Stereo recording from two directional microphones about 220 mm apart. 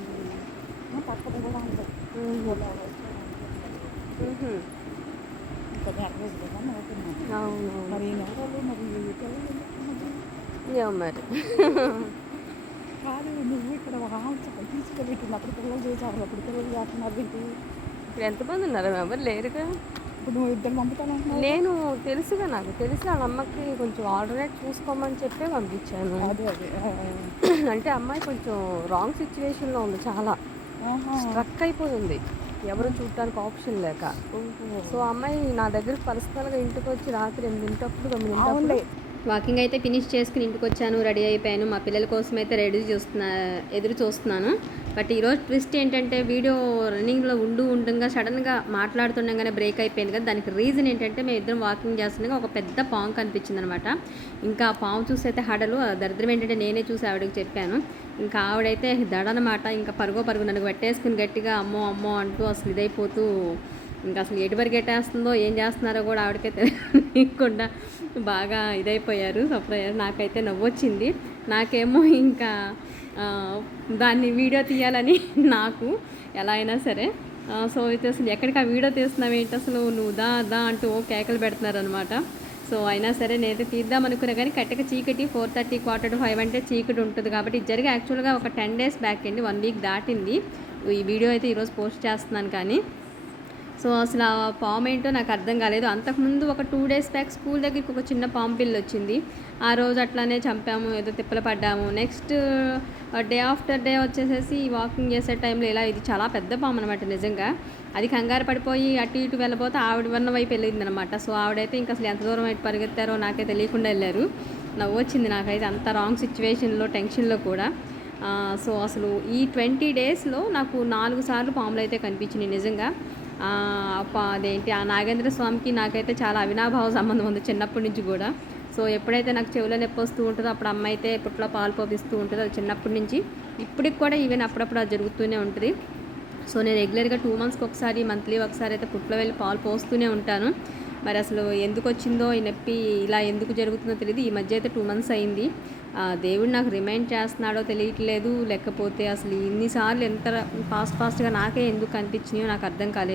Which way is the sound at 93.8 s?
Centre (ahead or behind).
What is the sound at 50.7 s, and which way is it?
A woman's voice, centre (ahead or behind).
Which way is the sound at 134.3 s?
5° left (ahead or behind).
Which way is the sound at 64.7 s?
45° left (ahead or behind).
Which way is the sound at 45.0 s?
Centre (ahead or behind).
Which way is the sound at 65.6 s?
5° left (ahead or behind).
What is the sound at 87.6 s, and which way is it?
A woman's voice, 5° left (ahead or behind).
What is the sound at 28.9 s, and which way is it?
Speech, 10° right (ahead or behind).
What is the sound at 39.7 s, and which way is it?
Speech, 35° left (ahead or behind).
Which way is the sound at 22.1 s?
5° right (ahead or behind).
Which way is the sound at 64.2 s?
5° left (ahead or behind).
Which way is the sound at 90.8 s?
Centre (ahead or behind).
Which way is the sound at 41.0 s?
40° left (ahead or behind).